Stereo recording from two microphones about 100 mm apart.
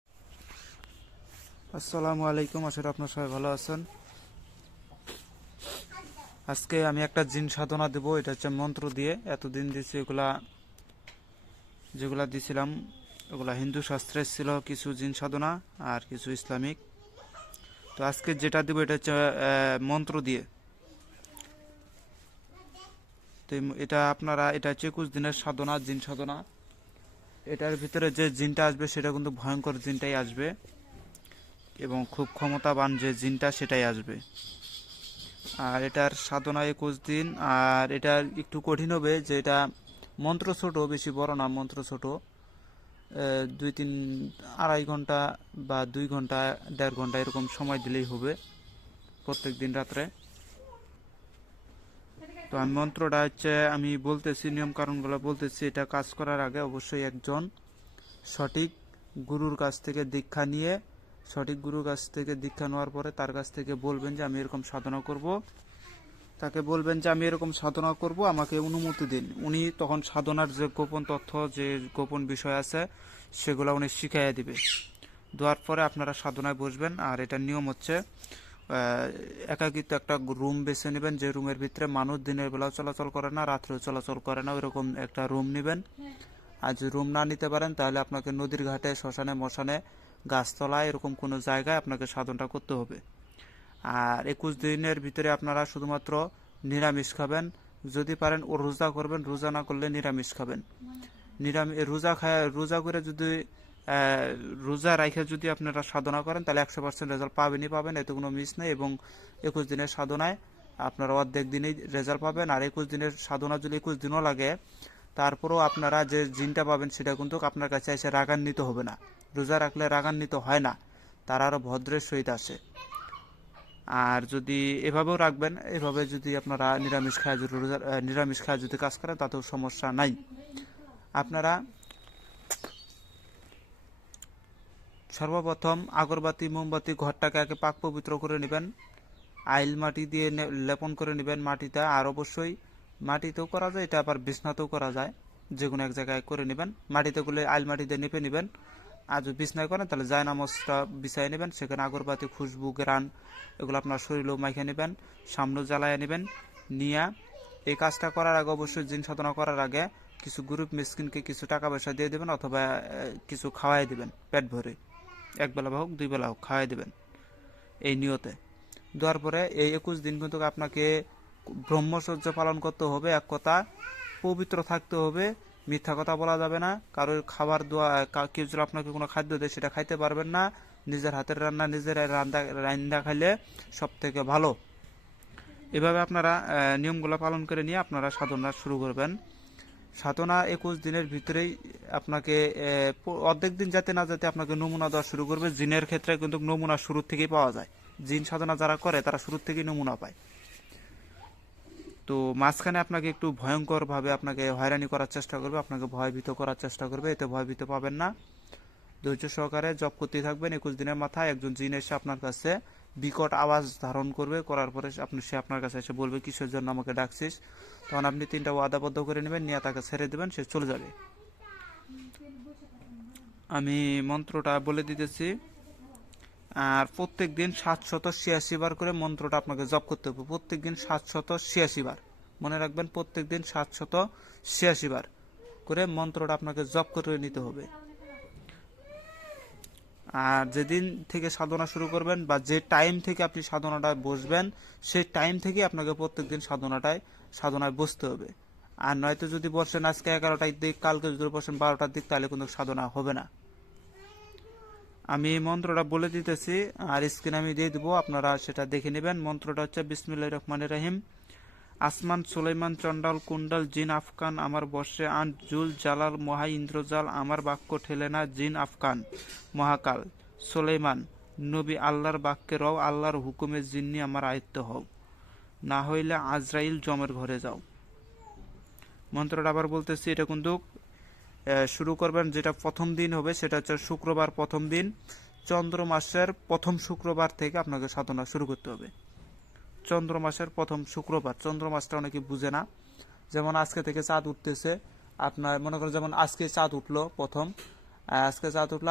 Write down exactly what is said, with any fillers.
আসসালামু আলাইকুম, আশা করি আপনারা সবাই ভালো আছেন। আজকে আমি একটা জিন সাধনা দেব, এটা হচ্ছে মন্ত্র দিয়ে। এতদিন দিছি এগুলা, যেগুলা দিছিলাম ওগুলা হিন্দু শাস্ত্রের ছিল, কিছু জিন সাধনা আর কিছু ইসলামিক। তো আজকে যেটা দেব এটা হচ্ছে মন্ত্র দিয়ে। তো এটা আপনারা, এটা হচ্ছে একুশ দিনের সাধনা, জিন সাধনা। এটার ভিতরে যে জিনটা আসবে সেটা কিন্তু ভয়ঙ্কর জিনটাই আসবে এবং খুব ক্ষমতাবান যে জিনটা সেটাই আসবে। আর এটার সাধনা একুশ দিন। আর এটা একটু কঠিন হবে, যে এটা মন্ত্র ছোট, বেশি বড় না, মন্ত্র ছোট। দুই তিন আড়াই ঘন্টা বা দুই ঘন্টা দেড় ঘন্টা এরকম সময় দিলেই হবে প্রত্যেক দিন রাত্রে। তো আমি মন্ত্রটা হচ্ছে আমি বলতেছি, নিয়ম কারণগুলো বলতেছি। এটা কাজ করার আগে অবশ্যই একজন সঠিক গুরুর কাছ থেকে দীক্ষা নিয়ে, সঠিক গুরুর কাছ থেকে দীক্ষা নেওয়ার পরে তার কাছ থেকে বলবেন যে আমি এরকম সাধনা করব। তাকে বলবেন যে আমি এরকম সাধনা করব, আমাকে অনুমতি দিন। উনি তখন সাধনার যে গোপন তথ্য, যে গোপন বিষয় আছে সেগুলো উনি শিখাইয়া দিবে। দেওয়ার পরে আপনারা সাধনায় বসবেন। আর এটার নিয়ম হচ্ছে একাকিত্ব একটা রুম বেছে নেবেন, যে রুমের ভিতরে মানুষ দিনের বেলাও চলাচল করে না, রাত্রেও চলাচল করে না, ওইরকম একটা রুম নেবেন। আর যদি রুম না নিতে পারেন তাহলে আপনাকে নদীর ঘাটে, শ্মশানে, মশানে, গাছতলায় এরকম কোনো জায়গায় আপনাকে সাধনটা করতে হবে। আর একুশ দিনের ভিতরে আপনারা শুধুমাত্র নিরামিষ খাবেন, যদি পারেন ও রোজা করবেন, রোজা না করলে নিরামিষ খাবেন। নিরামিষ রোজা খায়, রোজা করে যদি রোজা রাইখে যদি আপনারা সাধনা করেন তাহলে একশো পার্সেন্ট রেজাল্ট পাবেনই পাবেন, এতে কোনো মিস নেই। এবং একুশ দিনের সাধনায় আপনারা অর্ধেক দিনেই রেজাল্ট পাবেন। আর একুশ দিনের সাধনা যদি একুশ দিনও লাগে, তারপরেও আপনারা যে জিনটা পাবেন সেটা কিন্তু আপনার কাছে এসে রাগান্বিত হবে না। রোজা রাখলে রাগান্বিত হয় না, তারা আরও ভদ্রের সহিত আসে। আর যদি এভাবেও রাখবেন, এভাবে যদি আপনারা নিরামিষ খায়, যদি রোজা নিরামিষ খায় যদি কাজ করেন তাতেও সমস্যা নাই। আপনারা সর্বপ্রথম আগরবাতি, মোমবাতি ঘরটাকে আগে পাক পবিত্র করে নেবেন, আইল মাটি দিয়ে লেপন করে নেবেন মাটিটা। আর অবশ্যই মাটিতেও করা যায়, এটা আবার বিছনাতেও করা যায়, যে কোনো এক জায়গায় করে নেবেন। মাটিতে করলে আইল মাটি দিয়ে নেপে নেবেন। আর যদি বিছনায় করেন তাহলে জায়নামাজটা বিছাই নেবেন, সেখানে আগরবাতি, খুশবু, গ্রান এগুলো আপনার শরীরেও মাইখে নেবেন, সামনেও জ্বালায় নেবেন। নিয়ে এই কাজটা করার আগে অবশ্যই জিন সাধনা করার আগে কিছু গরিব মিসকিনকে কিছু টাকা পয়সা দিয়ে দেবেন, অথবা কিছু খাওয়াই দেবেন পেট ভরে, এক বেলা হোক দুই বেলা হোক খাওয়াই দেবেন এই নিয়তে। দেওয়ার পরে এই একুশ দিন কিন্তু আপনাকে ব্রহ্মচর্য পালন করতে হবে। এক কথা, পবিত্র থাকতে হবে, মিথ্যা কথা বলা যাবে না। কারোর খাবার দেওয়া, কেউ যদি আপনাকে কোনো খাদ্য দেয় সেটা খাইতে পারবেন না। নিজের হাতের রান্না নিজের রান্না রান্না খাইলে সব থেকে ভালো। এভাবে আপনারা নিয়মগুলো পালন করে নিয়ে আপনারা সাধনা শুরু করবেন। সাধনা একুশ দিনের ভিতরেই আপনাকে অর্ধেক দিন যাতে না যাতে আপনাকে নমুনা দেওয়া শুরু করবে। জিনের ক্ষেত্রে কিন্তু নমুনা শুরুর থেকেই পাওয়া যায়। জিন সাধনা যারা করে তারা শুরুর থেকেই নমুনা পায়। তো মাঝখানে আপনাকে একটু ভয়ঙ্করভাবে আপনাকে হয়রানি করার চেষ্টা করবে, আপনাকে ভয়ভীত করার চেষ্টা করবে, এতে ভয়ভীত পাবেন না। ধৈর্য সহকারে জপ করতে থাকবেন। একুশ দিনের মাথায় একজন জিন এসে আপনার কাছে বিকট আওয়াজ ধারণ করবে, করার পরে আপনি সে আপনার কাছে এসে বলবে কিসের জন্য আমাকে ডাকছিস। তখন আপনি তিনটা ওয়াদাবদ্ধ করে নেবেন, নিয়ে তাকে ছেড়ে দেবেন, সে চলে যাবে। আমি মন্ত্রটা বলে দিতেছি। আর প্রত্যেক দিন সাতশত ছিয়াশি বার করে মন্ত্রটা আপনাকে জপ করতে হবে। প্রত্যেক দিন সাতশত ছিয়াশি বার, মনে রাখবেন, প্রত্যেক দিন সাতশত ছিয়াশি বার করে মন্ত্রটা আপনাকে জপ করে নিতে হবে। আর যেদিন থেকে সাধনা শুরু করবেন বা যে টাইম থেকে আপনি সাধনাটায় বসবেন, সেই টাইম থেকে আপনাকে প্রত্যেক দিন সাধনাটায় সাধনায় বসতে হবে। আর নয়তো যদি বসেন আজকে এগারোটার দিক, কালকে যদি বসেন বারোটার দিক, তাহলে কিন্তু সাধনা হবে না। আমি এই মন্ত্রটা বলে দিতেছি আর স্ক্রিন আমি দিয়ে দেবো, আপনারা সেটা দেখে নেবেন। মন্ত্রটা হচ্ছে বিসমিল্লাহির রহমানির রহিম। আসমান সুলাইমান চন্ডাল কুণ্ডাল জিন আফকান আমার বর্ষে আন জুল জালাল মহা ইন্দ্রজাল আমার বাক্য ঠেলে না জিন আফকান মহাকাল সুলাইমান নবী আল্লাহর বাক্যে রও আল্লাহর হুকুমে জিন্নি আমার আয়ত্ত হও, না হইলে আজরাইল জমের ঘরে যাও। মন্ত্রটা আবার বলতেছি, এটা কিন্তু শুরু করবেন যেটা প্রথম দিন হবে সেটা হচ্ছে শুক্রবার প্রথম দিন, চন্দ্র মাসের প্রথম শুক্রবার থেকে আপনাকে সাধনা শুরু করতে হবে। চন্দ্র মাসের প্রথম শুক্রবার, চন্দ্র মাসটা অনেকে বুঝে না। যেমন আজকে থেকে চাঁদ উঠতেছে, আপনার মনে করেন যেমন আজকে চাঁদ উঠলো প্রথম, আজকে চাঁদ উঠলো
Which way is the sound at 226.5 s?
Centre (ahead or behind).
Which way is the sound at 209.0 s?
40° left (ahead or behind).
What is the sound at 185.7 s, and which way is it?
A man's voice, 15° left (ahead or behind).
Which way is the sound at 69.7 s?
55° left (ahead or behind).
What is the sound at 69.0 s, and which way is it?
Speech, 30° left (ahead or behind).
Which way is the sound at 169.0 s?
35° left (ahead or behind).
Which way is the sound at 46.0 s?
35° left (ahead or behind).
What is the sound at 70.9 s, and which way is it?
A man's voice, 10° left (ahead or behind).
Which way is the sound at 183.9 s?
35° left (ahead or behind).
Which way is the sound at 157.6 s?
30° left (ahead or behind).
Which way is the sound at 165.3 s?
10° left (ahead or behind).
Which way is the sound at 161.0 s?
35° left (ahead or behind).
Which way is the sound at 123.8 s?
10° left (ahead or behind).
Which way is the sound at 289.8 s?
20° left (ahead or behind).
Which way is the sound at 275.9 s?
10° left (ahead or behind).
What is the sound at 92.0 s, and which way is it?
A man's voice, 20° left (ahead or behind).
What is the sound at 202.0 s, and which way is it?
A man's voice, 5° left (ahead or behind).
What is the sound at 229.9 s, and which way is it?
A man's voice, 40° left (ahead or behind).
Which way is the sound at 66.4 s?
25° left (ahead or behind).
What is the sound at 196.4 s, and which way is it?
A man's voice, 20° left (ahead or behind).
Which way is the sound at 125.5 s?
30° left (ahead or behind).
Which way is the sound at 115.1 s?
30° left (ahead or behind).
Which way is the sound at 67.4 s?
55° left (ahead or behind).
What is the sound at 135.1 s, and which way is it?
Speech, 30° left (ahead or behind).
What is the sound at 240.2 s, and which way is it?
A man's voice, 20° left (ahead or behind).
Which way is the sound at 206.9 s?
35° left (ahead or behind).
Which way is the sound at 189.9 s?
35° left (ahead or behind).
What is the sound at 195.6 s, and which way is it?
A man's voice, 10° left (ahead or behind).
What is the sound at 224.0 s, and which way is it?
Speech, 20° left (ahead or behind).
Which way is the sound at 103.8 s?
20° left (ahead or behind).